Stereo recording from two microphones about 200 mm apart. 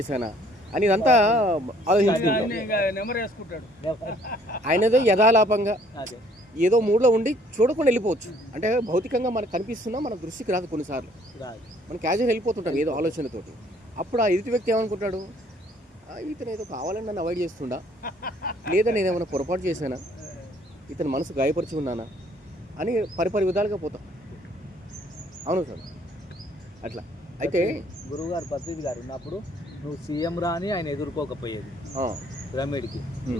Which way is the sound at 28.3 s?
20° left (ahead or behind).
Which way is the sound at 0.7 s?
35° right (ahead or behind).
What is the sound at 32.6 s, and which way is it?
Speech, 20° left (ahead or behind).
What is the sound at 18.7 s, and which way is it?
Speech, 40° right (ahead or behind).